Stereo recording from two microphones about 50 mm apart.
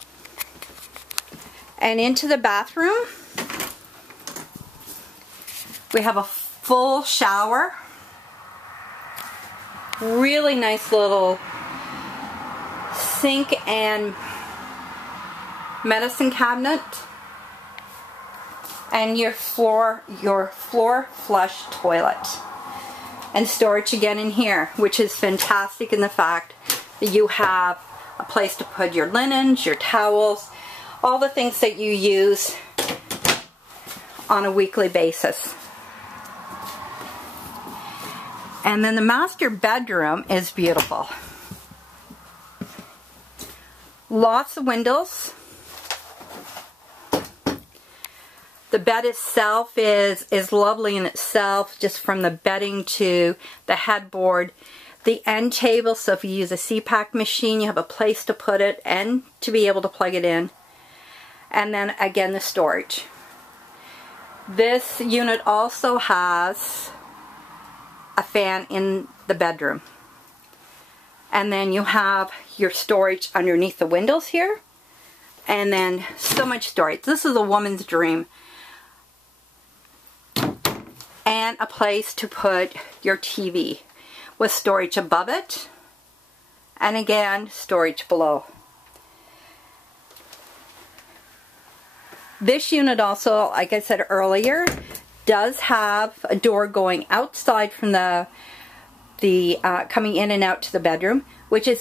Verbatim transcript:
And into the bathroom, we have a full shower. Really nice little sink and medicine cabinet. And your floor, your floor flush toilet. And storage again in here, which is fantastic in the fact that you have a place to put your linens, your towels, all the things that you use on a weekly basis. And then the master bedroom is beautiful. Lots of windows. The bed itself is, is lovely in itself, just from the bedding to the headboard. The end table, so if you use a C PAC machine, you have a place to put it and to be able to plug it in. And then again, the storage. This unit also has a fan in the bedroom. And then you have your storage underneath the windows here. And then so much storage. This is a woman's dream. And a place to put your T V with storage above it. And again, storage below. This unit also, like I said earlier, does have a door going outside from the, the uh, coming in and out to the bedroom, which is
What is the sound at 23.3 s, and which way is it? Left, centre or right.
Speech, centre.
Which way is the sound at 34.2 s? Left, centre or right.
Centre.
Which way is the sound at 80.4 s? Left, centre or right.
Centre.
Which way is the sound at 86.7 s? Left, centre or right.
Centre.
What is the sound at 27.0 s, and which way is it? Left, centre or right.
Speech, centre.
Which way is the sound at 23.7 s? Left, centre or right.
Left.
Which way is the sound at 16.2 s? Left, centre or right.
Centre.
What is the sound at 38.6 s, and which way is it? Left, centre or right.
Speech, left.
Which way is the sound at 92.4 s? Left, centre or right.
Left.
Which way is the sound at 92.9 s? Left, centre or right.
Centre.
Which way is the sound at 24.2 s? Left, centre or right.
Centre.